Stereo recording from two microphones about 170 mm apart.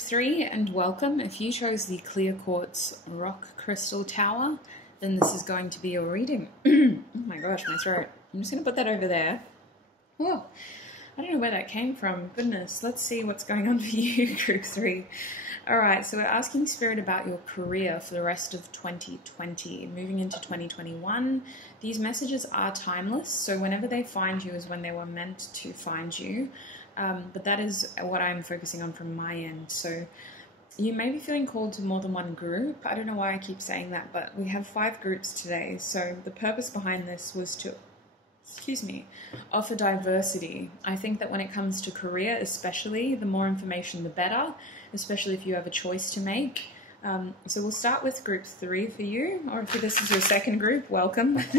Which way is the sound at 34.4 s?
50° left (ahead or behind).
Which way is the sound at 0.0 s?
45° left (ahead or behind).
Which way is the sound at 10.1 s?
55° left (ahead or behind).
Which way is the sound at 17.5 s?
50° left (ahead or behind).